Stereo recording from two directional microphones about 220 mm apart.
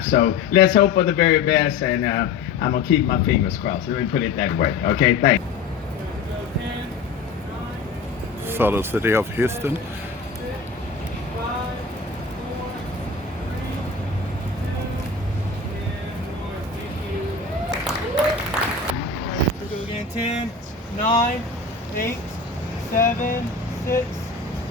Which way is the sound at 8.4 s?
10° right (ahead or behind).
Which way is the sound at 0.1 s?
35° left (ahead or behind).